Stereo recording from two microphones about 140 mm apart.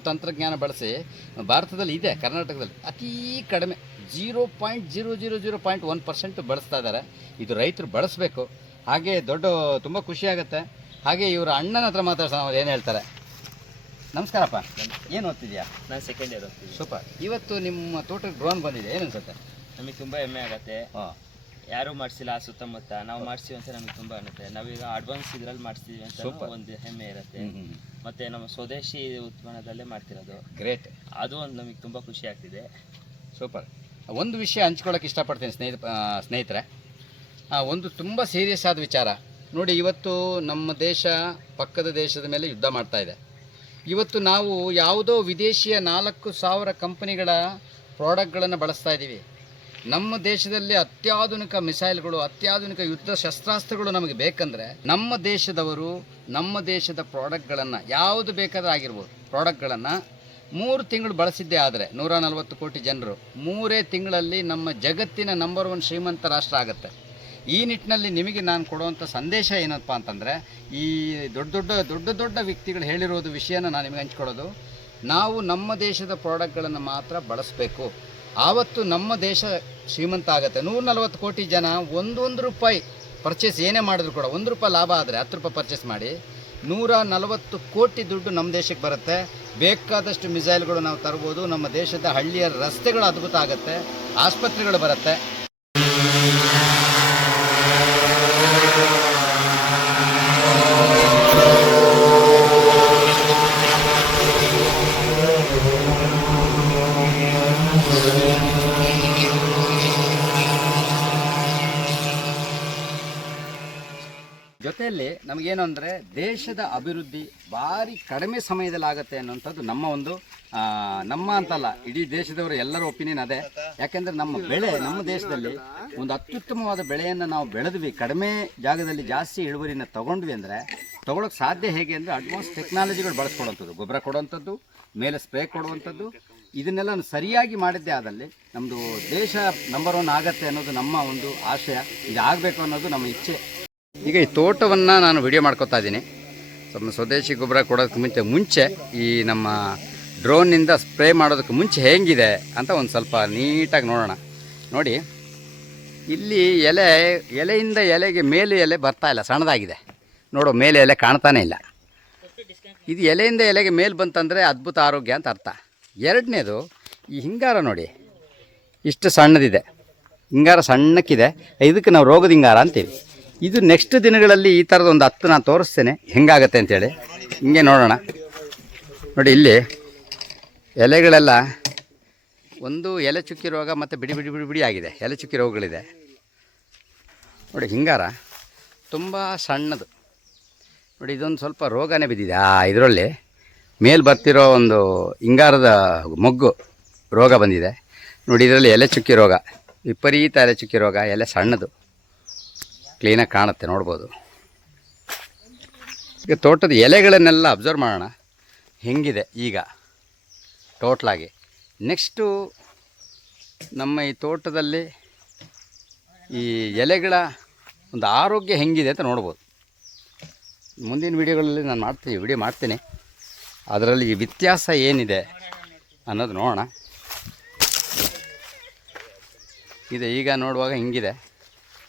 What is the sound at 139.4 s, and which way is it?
Speech, 20° right (ahead or behind).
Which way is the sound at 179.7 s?
90° right.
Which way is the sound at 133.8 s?
30° right (ahead or behind).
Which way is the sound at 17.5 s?
85° right.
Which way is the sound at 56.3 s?
65° right (ahead or behind).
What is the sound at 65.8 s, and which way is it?
A man's voice, 65° right (ahead or behind).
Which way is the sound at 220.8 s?
25° right (ahead or behind).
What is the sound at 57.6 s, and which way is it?
A man's voice, 65° right (ahead or behind).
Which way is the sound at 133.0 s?
15° right (ahead or behind).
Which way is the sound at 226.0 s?
5° right (ahead or behind).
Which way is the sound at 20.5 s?
10° left (ahead or behind).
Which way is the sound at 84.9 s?
70° right (ahead or behind).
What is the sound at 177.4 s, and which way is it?
A man's voice, 5° right (ahead or behind).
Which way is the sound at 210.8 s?
5° left (ahead or behind).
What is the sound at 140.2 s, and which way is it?
Speech, 40° right (ahead or behind).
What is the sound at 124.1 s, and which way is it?
Speech, 30° right (ahead or behind).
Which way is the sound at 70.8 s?
65° right (ahead or behind).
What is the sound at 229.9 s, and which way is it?
Speech, centre (ahead or behind).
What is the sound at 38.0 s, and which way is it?
A man's voice, 60° right (ahead or behind).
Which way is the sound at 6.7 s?
65° right (ahead or behind).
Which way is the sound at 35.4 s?
55° right (ahead or behind).